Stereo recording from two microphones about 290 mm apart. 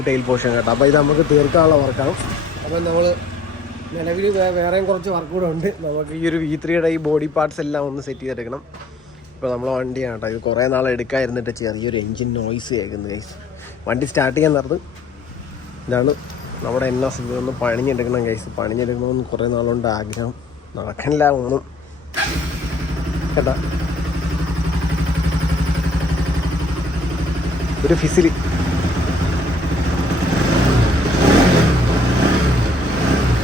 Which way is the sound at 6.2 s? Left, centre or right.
Centre.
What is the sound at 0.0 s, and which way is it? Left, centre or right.
Speech, centre.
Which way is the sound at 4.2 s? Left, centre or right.
Centre.